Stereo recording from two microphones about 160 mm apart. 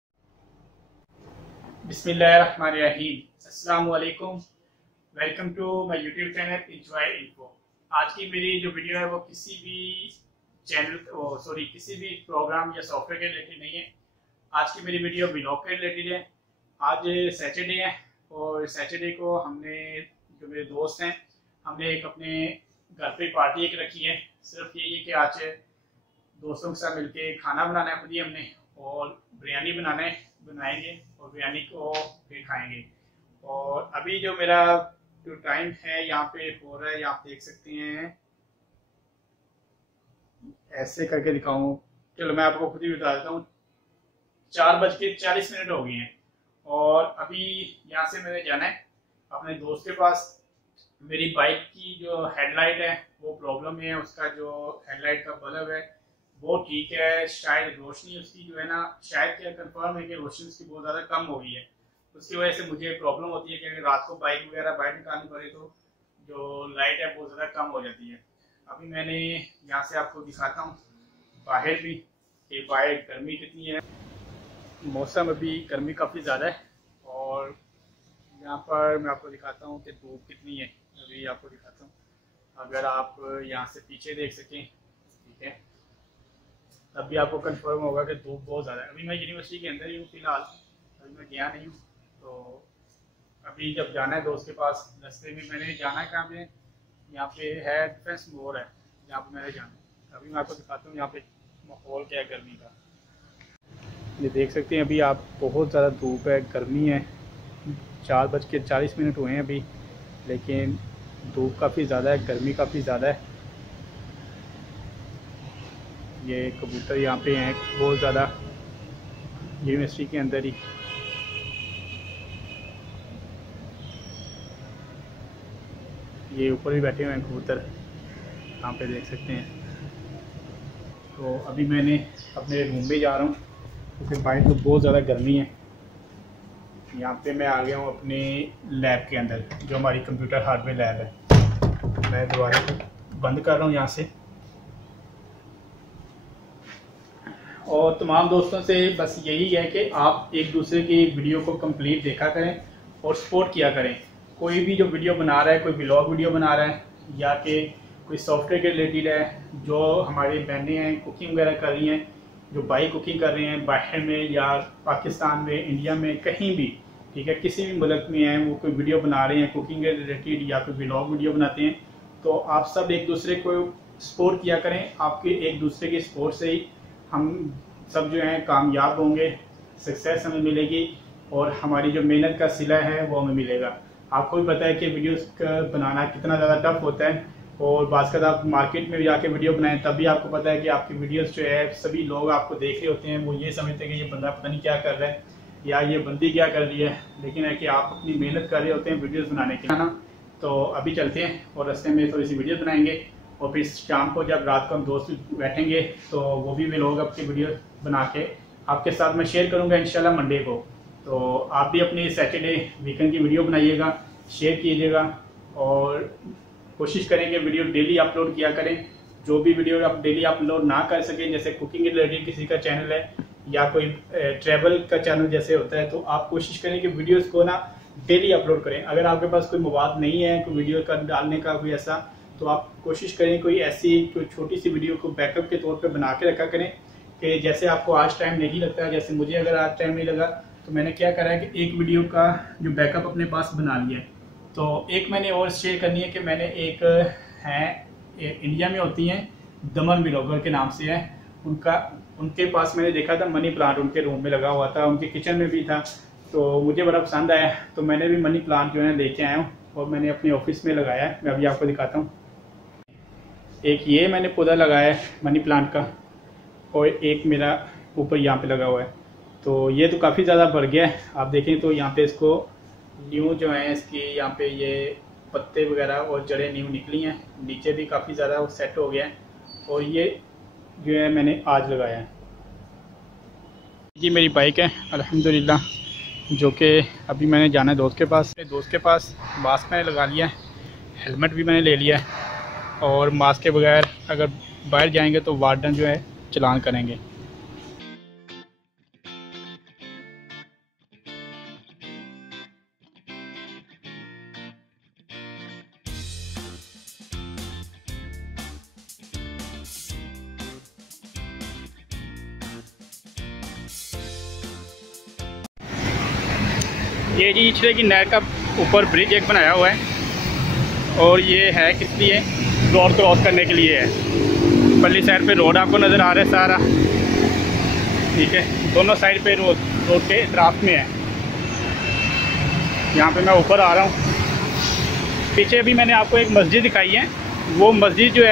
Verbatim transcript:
बिस्मिल्लाहिर्रहमानिर्रहीम। अस्सलामु अलैकुम, welcome to my YouTube channel enjoy info. आज की मेरी जो वीडियो है वो किसी भी चैनल वो सॉरी किसी भी प्रोग्राम या सॉफ्टवेयर के रिलेटेड नहीं है। आज की मेरी वीडियो व्लॉग के रिलेटेड है। आज सैटरडे है और सैटरडे को हमने जो मेरे दोस्त हैं हमने एक अपने घर पे पार्टी एक रखी है। सिर्फ यही है कि आज दोस्तों के साथ मिलके खाना बनाना है खुद ही हमने, और बिरयानी बनाना है बनाएंगे और बिरयानी को फिर खाएंगे। और अभी जो मेरा जो टाइम है यहाँ पे हो रहा है, आप देख सकते हैं, ऐसे करके दिखाऊं, चलो मैं आपको खुद ही बता देता हूँ। चार बज के चालीस मिनट हो गए हैं और अभी यहाँ से मैंने जाना है अपने दोस्त के पास। मेरी बाइक की जो हेडलाइट है वो प्रॉब्लम है, उसका जो हेडलाइट का बल्ब है वो ठीक है, शायद रोशनी उसकी जो है ना, शायद क्या कंफर्म है कि रोशनी उसकी बहुत ज़्यादा कम हो गई है। उसकी वजह से मुझे प्रॉब्लम होती है कि अगर रात को बाइक वगैरह बाहर निकालनी पड़े तो जो लाइट है बहुत ज़्यादा कम हो जाती है। अभी मैंने यहाँ से आपको दिखाता हूँ बाहर भी कि बाहर गर्मी कितनी है। मौसम अभी गर्मी काफ़ी ज़्यादा है और यहाँ पर मैं आपको दिखाता हूँ कि धूप कितनी है। अभी आपको दिखाता हूँ, अगर आप यहाँ से पीछे देख सकें, ठीक है, तब भी आपको कंफर्म होगा कि धूप बहुत ज़्यादा है। अभी मैं यूनिवर्सिटी के अंदर ही हूँ फिलहाल, अभी मैं गया नहीं हूँ। तो अभी जब जाना है दोस्त के पास, रास्ते में मैंने जाना है कहाँ पे, यहाँ पे है डिफेंस मोड़ है जहाँ पे मैंने जाना है। अभी मैं आपको दिखाता हूँ यहाँ पे माहौल क्या है गर्मी का। ये देख सकते हैं अभी आप, बहुत ज़्यादा धूप है, गर्मी है। चार बज के चालीस मिनट हुए हैं अभी, लेकिन धूप काफ़ी ज़्यादा है, गर्मी काफ़ी ज़्यादा है। ये कबूतर यहाँ पे हैं बहुत ज़्यादा यूनिवर्सिटी के अंदर ही। ये ऊपर भी बैठे हुए हैं कबूतर, यहाँ पे देख सकते हैं। तो अभी मैंने अपने रूम में जा रहा हूँ क्योंकि बाहर तो बहुत ज़्यादा गर्मी है। यहाँ पे मैं आ गया हूँ अपने लैब के अंदर, जो हमारी कंप्यूटर हार्डवेयर लैब है। मैं दरवाजे को बंद कर रहा हूँ यहाँ से, और तमाम दोस्तों से बस यही है कि आप एक दूसरे की वीडियो को कंप्लीट देखा करें और सपोर्ट किया करें। कोई भी जो वीडियो बना रहा है, कोई ब्लॉग वीडियो बना रहा है या कि कोई सॉफ्टवेयर के रिलेटेड है, जो हमारी बहनें हैं कुकिंग वगैरह कर रही हैं, जो भाई कुकिंग कर रहे हैं बाहर में या पाकिस्तान में, इंडिया में, कहीं भी, ठीक है, किसी भी मुल्क में हैं, वो कोई वीडियो बना रहे हैं कुकिंग के रिलेटेड या कोई ब्लॉग वीडियो बनाते हैं, तो आप सब एक दूसरे को सपोर्ट किया करें, आपके एक दूसरे की सपोर्ट से ही हम सब जो हैं कामयाब होंगे, सक्सेस हमें मिलेगी और हमारी जो मेहनत का सिला है वो हमें मिलेगा। आपको भी पता है कि वीडियोस बनाना कितना ज़्यादा टफ होता है और बाज़ आप मार्केट में भी जाके वीडियो बनाएं तब भी आपको पता है कि आपकी वीडियोस जो है सभी लोग आपको देख रहे होते हैं, वो ये समझते हैं कि ये बंदा पता नहीं क्या कर रहा है या ये बंदी क्या कर रही है, लेकिन है कि आप अपनी मेहनत कर रहे होते हैं वीडियोस बनाने के लिए ना। तो अभी चलते हैं और रास्ते में थोड़ी सी वीडियो बनाएंगे और फिर शाम को जब रात को हम दोस्त बैठेंगे तो वो भी मैं लोग अपनी वीडियो बना के आपके साथ मैं शेयर करूँगा इंशाल्लाह मंडे को। तो आप भी अपनी सैटरडे वीकेंड की वीडियो बनाइएगा, शेयर कीजिएगा और कोशिश करेंगे वीडियो डेली अपलोड किया करें। जो भी वीडियो आप डेली अपलोड ना कर सकें, जैसे कुकिंग रिलेटेड किसी का चैनल है या कोई ट्रैवल का चैनल जैसे होता है, तो आप कोशिश करें कि वीडियोस को ना डेली अपलोड करें। अगर आपके पास कोई मवाद नहीं है कोई वीडियो का डालने का कोई ऐसा, तो आप कोशिश करें कोई ऐसी कोई छोटी सी वीडियो को बैकअप के तौर पे बना के रखा करें कि जैसे आपको आज टाइम नहीं लगता, जैसे मुझे अगर आज टाइम नहीं लगा तो मैंने क्या करा है कि एक वीडियो का जो बैकअप अपने पास बना लिया है। तो एक मैंने और शेयर करनी है कि मैंने एक है इंडिया में होती हैं दमन व्लॉगर के नाम से है, उनका उनके पास मैंने देखा था मनी प्लांट उनके रूम में लगा हुआ था, उनके किचन में भी था, तो मुझे बड़ा पसंद आया। तो मैंने भी मनी प्लांट जो है लेके आया हूँ और मैंने अपने ऑफिस में लगाया है। मैं अभी आपको दिखाता हूँ। एक ये मैंने पौधा लगाया है मनी प्लांट का और एक मेरा ऊपर यहाँ पे लगा हुआ है। तो ये तो काफ़ी ज़्यादा बढ़ गया है, आप देखें तो यहाँ पे इसको न्यू जो है इसकी यहाँ पे ये पत्ते वगैरह और जड़ें न्यू निकली हैं, नीचे भी काफ़ी ज़्यादा सेट हो गया है। और ये जो है मैंने आज लगाया है। ये मेरी बाइक है अल्हम्दुलिल्लाह, जो कि अभी मैंने जाना है दोस्त के पास। मेरे दोस्त के पास मास्क मैंने लगा लिया है, हेलमेट भी मैंने ले लिया है और मास्क के बगैर अगर बाहर जाएंगे तो वार्डन जो है चलान करेंगे। ये जी इचरे की नहर का ऊपर ब्रिज एक बनाया हुआ है और ये है किस लिए, रोड क्रॉस करने के लिए है। पल्ली साइड पे रोड आपको नज़र आ रहा है सारा, ठीक है, दोनों साइड पे रोड रोड के ड्राफ्ट में है। यहाँ पे मैं ऊपर आ रहा हूँ। पीछे भी मैंने आपको एक मस्जिद दिखाई है, वो मस्जिद जो है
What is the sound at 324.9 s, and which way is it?
Speech, 10° right (ahead or behind).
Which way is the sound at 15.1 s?
5° right (ahead or behind).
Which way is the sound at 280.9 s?
10° right (ahead or behind).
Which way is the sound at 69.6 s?
5° right (ahead or behind).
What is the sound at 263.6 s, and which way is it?
Speech, 5° right (ahead or behind).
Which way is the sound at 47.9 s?
5° right (ahead or behind).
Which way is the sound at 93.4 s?
10° right (ahead or behind).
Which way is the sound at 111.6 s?
5° right (ahead or behind).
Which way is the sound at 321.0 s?
10° right (ahead or behind).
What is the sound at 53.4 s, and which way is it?
Speech, 5° right (ahead or behind).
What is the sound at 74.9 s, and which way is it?
Speech, 5° right (ahead or behind).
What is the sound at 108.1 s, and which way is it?
Speech, 5° right (ahead or behind).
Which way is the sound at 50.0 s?
5° right (ahead or behind).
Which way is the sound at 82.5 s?
15° right (ahead or behind).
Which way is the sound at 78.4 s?
5° right (ahead or behind).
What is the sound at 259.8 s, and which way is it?
Speech, 5° right (ahead or behind).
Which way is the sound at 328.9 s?
10° right (ahead or behind).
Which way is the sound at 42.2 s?
Centre (ahead or behind).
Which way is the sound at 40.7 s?
15° left (ahead or behind).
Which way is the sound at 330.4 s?
15° right (ahead or behind).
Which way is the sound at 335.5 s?
20° right (ahead or behind).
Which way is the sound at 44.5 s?
Centre (ahead or behind).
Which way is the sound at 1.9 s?
Centre (ahead or behind).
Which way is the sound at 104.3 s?
5° right (ahead or behind).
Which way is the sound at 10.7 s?
Centre (ahead or behind).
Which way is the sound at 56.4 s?
Centre (ahead or behind).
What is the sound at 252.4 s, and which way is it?
Speech, 10° right (ahead or behind).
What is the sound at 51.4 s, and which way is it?
Speech, centre (ahead or behind).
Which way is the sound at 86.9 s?
15° right (ahead or behind).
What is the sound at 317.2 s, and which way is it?
Speech, 5° right (ahead or behind).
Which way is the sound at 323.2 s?
10° right (ahead or behind).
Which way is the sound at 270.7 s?
Centre (ahead or behind).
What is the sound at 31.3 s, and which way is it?
Speech, 5° right (ahead or behind).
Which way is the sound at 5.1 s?
Centre (ahead or behind).